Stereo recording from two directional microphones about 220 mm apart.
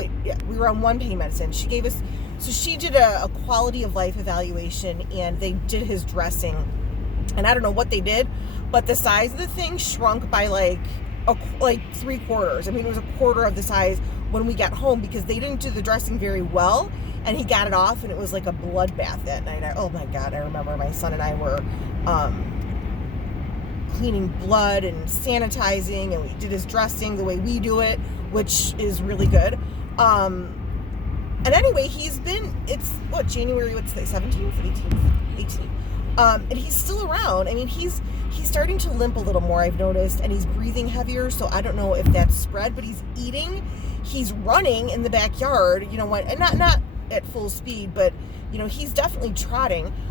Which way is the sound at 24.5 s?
20° left (ahead or behind).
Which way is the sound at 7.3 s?
20° left (ahead or behind).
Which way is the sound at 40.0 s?
20° left (ahead or behind).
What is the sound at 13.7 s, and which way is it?
Speech, 20° left (ahead or behind).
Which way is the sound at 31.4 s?
20° left (ahead or behind).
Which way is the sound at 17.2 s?
20° left (ahead or behind).